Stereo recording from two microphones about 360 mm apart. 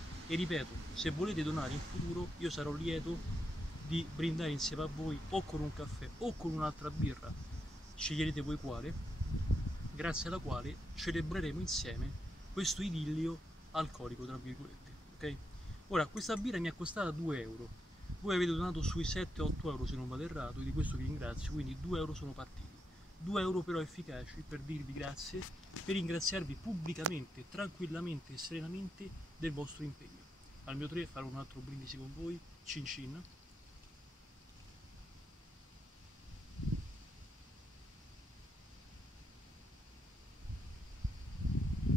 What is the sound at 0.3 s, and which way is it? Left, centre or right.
Speech, centre.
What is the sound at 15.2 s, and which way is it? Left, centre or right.
Speech, centre.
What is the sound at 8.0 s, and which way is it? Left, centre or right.
Speech, centre.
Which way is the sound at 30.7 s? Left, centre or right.
Centre.